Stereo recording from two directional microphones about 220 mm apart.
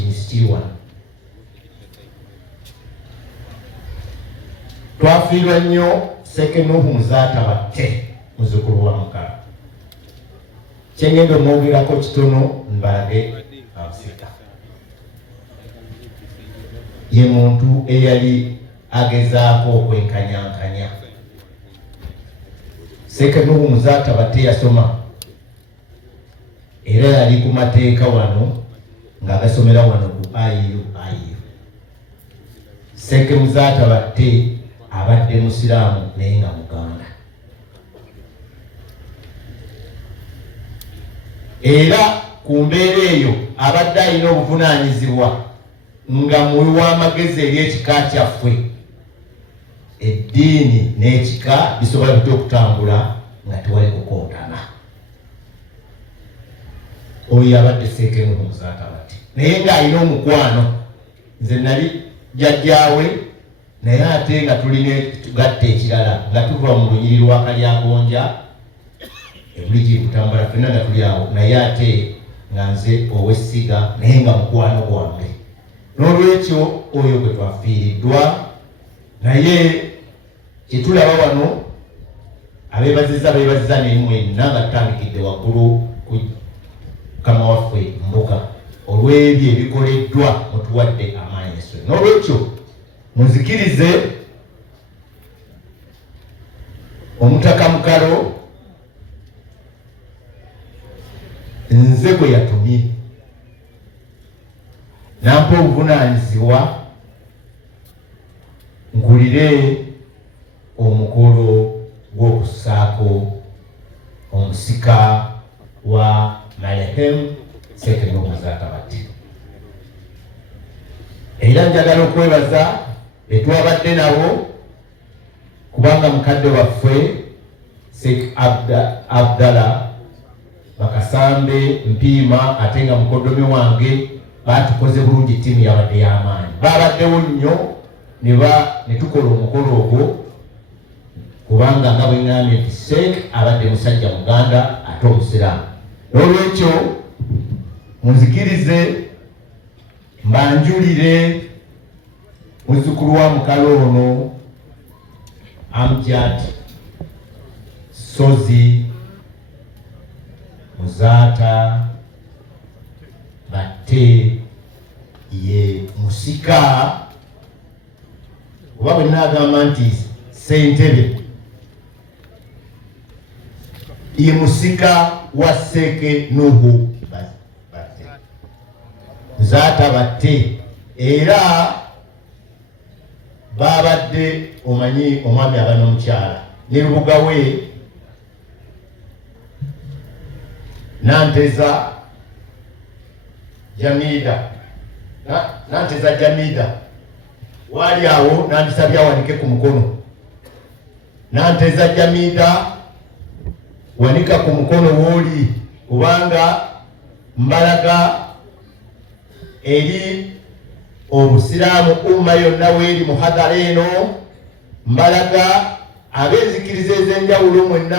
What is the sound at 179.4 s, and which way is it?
A man's voice, 55° left (ahead or behind).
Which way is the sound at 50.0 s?
50° left (ahead or behind).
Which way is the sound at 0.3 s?
50° left (ahead or behind).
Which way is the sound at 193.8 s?
50° left (ahead or behind).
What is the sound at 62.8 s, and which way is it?
A man's voice, 50° left (ahead or behind).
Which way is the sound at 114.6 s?
50° left (ahead or behind).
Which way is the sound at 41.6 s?
55° left (ahead or behind).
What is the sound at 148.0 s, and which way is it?
A man's voice, 50° left (ahead or behind).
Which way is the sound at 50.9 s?
55° left (ahead or behind).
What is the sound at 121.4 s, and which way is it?
A man's voice, 50° left (ahead or behind).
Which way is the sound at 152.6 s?
50° left (ahead or behind).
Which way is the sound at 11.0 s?
50° left (ahead or behind).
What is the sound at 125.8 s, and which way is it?
A man's voice, 50° left (ahead or behind).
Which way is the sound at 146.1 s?
50° left (ahead or behind).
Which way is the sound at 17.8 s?
45° left (ahead or behind).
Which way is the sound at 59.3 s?
55° left (ahead or behind).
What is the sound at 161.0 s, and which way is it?
A man's voice, 50° left (ahead or behind).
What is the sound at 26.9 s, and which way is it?
A man's voice, 50° left (ahead or behind).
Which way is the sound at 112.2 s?
50° left (ahead or behind).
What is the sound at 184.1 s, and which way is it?
A man's voice, 55° left (ahead or behind).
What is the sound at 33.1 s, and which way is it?
A man's voice, 55° left (ahead or behind).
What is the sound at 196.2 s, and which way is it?
A man's voice, 55° left (ahead or behind).